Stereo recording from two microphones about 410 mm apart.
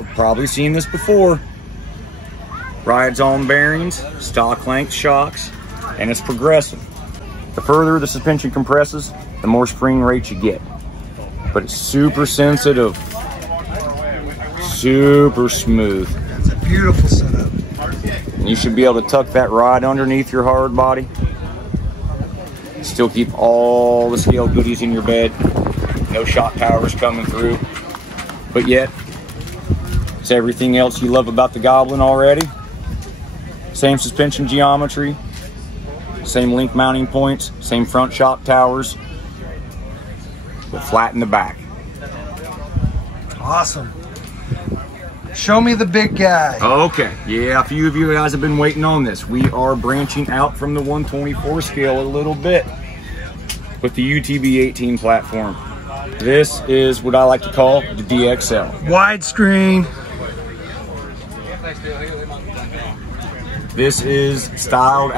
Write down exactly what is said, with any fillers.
Probably seen this before. Rides-on bearings, stock length shocks, and it's progressive. The further the suspension compresses, the more spring rate you get. But it's super sensitive, super smooth. It's a beautiful setup. And you should be able to tuck that rod underneath your hard body. Still keep all the scale goodies in your bed. No shock towers coming through. But yet, it's everything else you love about the Goblin already. Same suspension geometry, same link mounting points, same front shock towers, but flat in the back. Awesome. Show me the big guy. Okay, yeah, a few of you guys have been waiting on this. We are branching out from the one twenty-four scale a little bit with the U T B eighteen platform. This is what I like to call the D X L. Widescreen. This is styled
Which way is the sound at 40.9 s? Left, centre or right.
Centre.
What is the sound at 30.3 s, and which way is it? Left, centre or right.
Speech, centre.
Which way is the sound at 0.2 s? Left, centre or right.
Centre.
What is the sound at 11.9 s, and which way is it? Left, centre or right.
Speech, centre.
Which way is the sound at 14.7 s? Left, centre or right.
Centre.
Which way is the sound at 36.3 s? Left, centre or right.
Centre.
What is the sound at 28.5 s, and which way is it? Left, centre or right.
Speech, centre.